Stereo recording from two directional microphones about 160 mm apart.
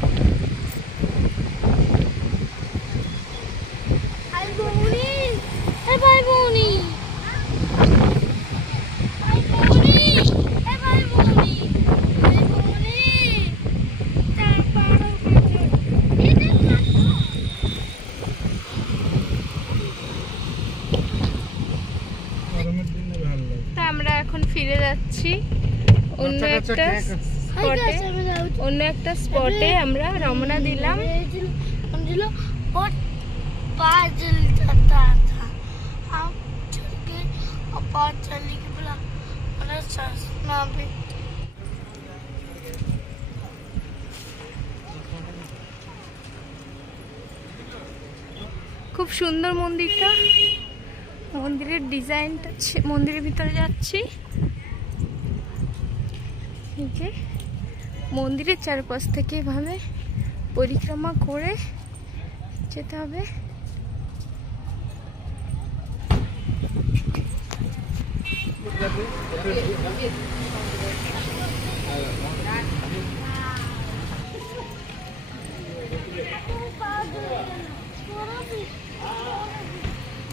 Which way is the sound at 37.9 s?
15° right (ahead or behind).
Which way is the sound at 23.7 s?
10° left (ahead or behind).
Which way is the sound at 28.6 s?
5° right (ahead or behind).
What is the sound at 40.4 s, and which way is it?
Vehicle, 20° right (ahead or behind).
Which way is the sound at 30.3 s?
15° right (ahead or behind).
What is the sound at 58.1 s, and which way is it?
Speech, 10° right (ahead or behind).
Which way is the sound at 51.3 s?
15° right (ahead or behind).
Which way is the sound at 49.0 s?
5° right (ahead or behind).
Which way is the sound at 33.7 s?
30° right (ahead or behind).